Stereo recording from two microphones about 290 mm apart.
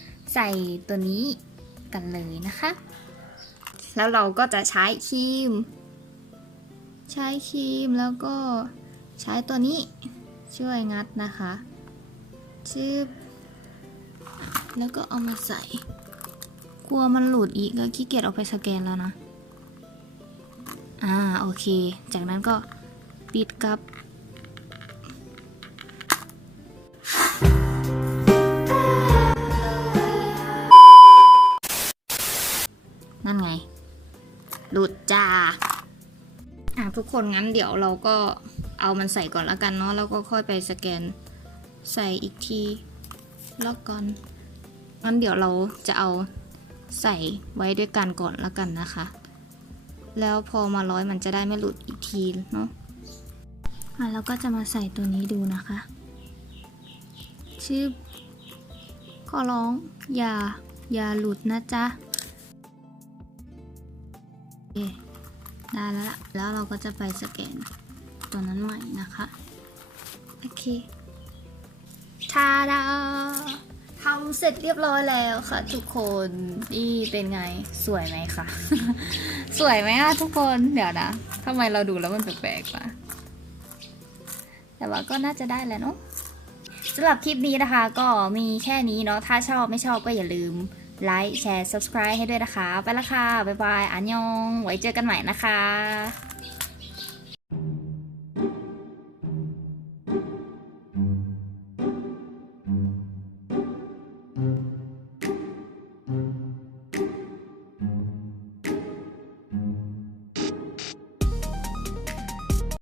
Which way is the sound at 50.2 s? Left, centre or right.
Right.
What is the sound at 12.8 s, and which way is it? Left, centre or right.
A woman's voice, centre.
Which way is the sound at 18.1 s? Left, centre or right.
Right.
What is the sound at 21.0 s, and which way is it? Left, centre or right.
A woman's voice, right.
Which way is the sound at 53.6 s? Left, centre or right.
Centre.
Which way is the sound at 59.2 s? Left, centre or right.
Centre.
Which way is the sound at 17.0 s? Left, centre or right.
Right.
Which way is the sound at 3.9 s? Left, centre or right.
Centre.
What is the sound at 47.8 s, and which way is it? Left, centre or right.
Speech, right.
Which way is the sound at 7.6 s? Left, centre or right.
Right.